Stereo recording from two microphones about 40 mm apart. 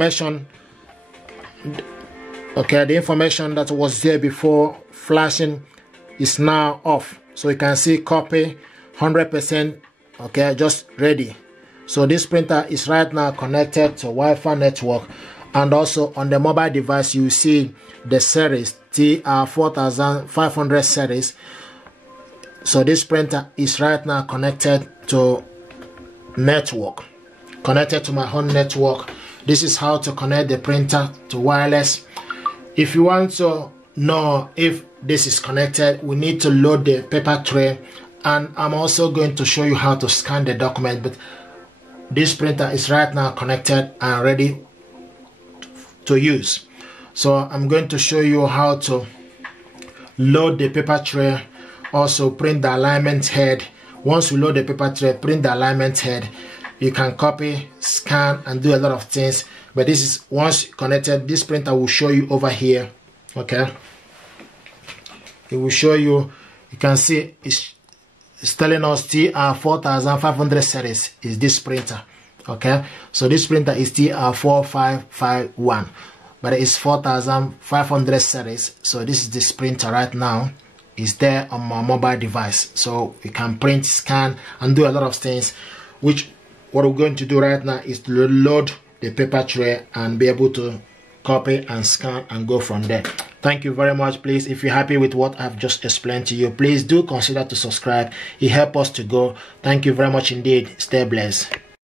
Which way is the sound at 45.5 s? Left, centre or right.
Right.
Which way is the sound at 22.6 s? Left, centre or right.
Right.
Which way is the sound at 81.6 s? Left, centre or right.
Right.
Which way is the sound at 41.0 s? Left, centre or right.
Right.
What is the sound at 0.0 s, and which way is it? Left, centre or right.
Speech, right.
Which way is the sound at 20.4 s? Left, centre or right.
Right.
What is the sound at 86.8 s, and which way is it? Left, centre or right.
Speech, right.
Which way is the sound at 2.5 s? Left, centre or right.
Right.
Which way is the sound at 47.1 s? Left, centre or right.
Right.